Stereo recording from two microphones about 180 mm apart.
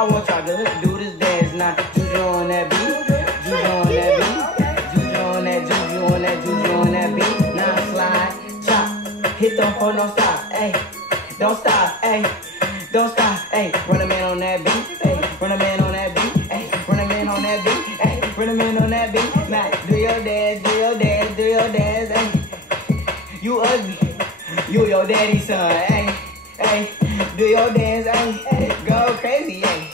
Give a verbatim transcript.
I want y'all to do this dance now. Juju on that beat, juju on that beat, juju on that, juju on that, juju on that beat. Now slide, chop, hit the phone, don't stop, ayy, don't stop, ayy, don't stop, ayy. Run a man on that beat, ayy, run a man on that beat, ayy, run a man on that beat, ayy, run a man on that beat. Now do your dance, do your dance, do your dance, ayy. You ugly, you your daddy's son, ayy, ayy. Do your dance, ayy, go crazy, ayy.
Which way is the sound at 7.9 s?
55° left (ahead or behind).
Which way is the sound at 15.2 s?
55° left (ahead or behind).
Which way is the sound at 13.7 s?
45° left (ahead or behind).